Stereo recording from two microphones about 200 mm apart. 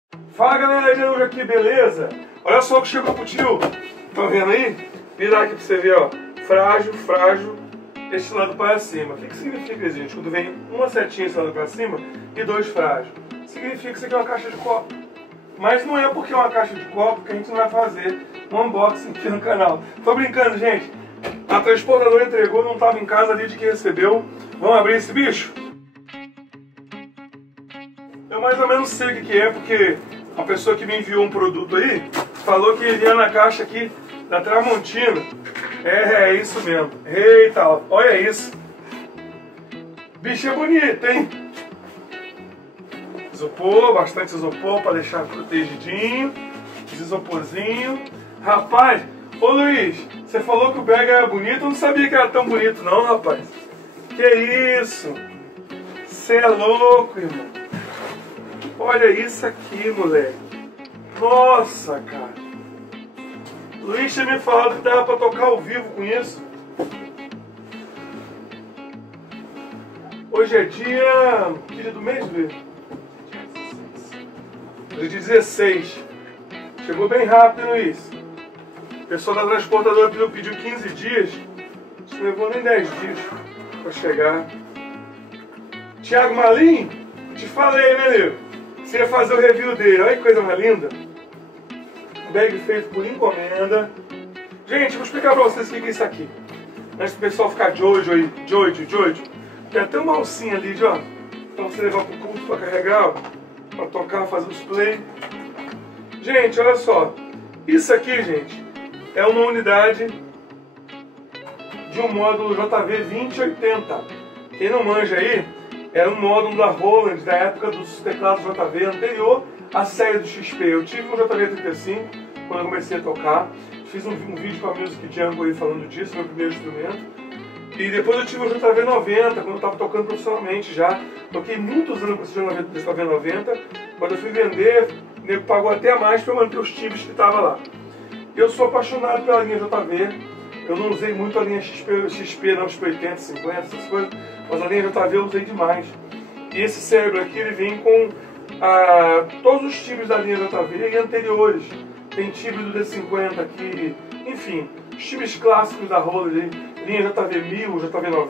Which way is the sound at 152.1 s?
Centre (ahead or behind).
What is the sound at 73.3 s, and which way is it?
Music, centre (ahead or behind).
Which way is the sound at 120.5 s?
Centre (ahead or behind).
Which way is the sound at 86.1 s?
Centre (ahead or behind).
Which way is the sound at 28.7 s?
5° left (ahead or behind).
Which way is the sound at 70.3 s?
5° left (ahead or behind).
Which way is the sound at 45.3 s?
Centre (ahead or behind).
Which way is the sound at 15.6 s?
Centre (ahead or behind).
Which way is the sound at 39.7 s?
Centre (ahead or behind).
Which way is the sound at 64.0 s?
10° left (ahead or behind).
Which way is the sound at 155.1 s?
5° right (ahead or behind).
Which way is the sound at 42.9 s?
Centre (ahead or behind).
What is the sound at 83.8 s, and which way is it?
Speech, 15° left (ahead or behind).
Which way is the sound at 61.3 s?
10° left (ahead or behind).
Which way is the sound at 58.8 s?
5° left (ahead or behind).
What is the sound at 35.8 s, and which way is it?
A man's voice, 10° left (ahead or behind).